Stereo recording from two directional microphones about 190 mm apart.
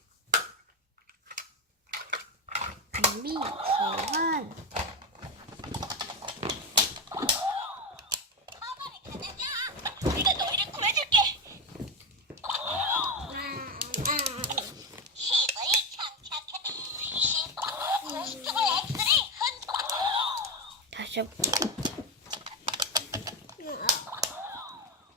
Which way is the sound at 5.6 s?
20° right (ahead or behind).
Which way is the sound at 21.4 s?
20° right (ahead or behind).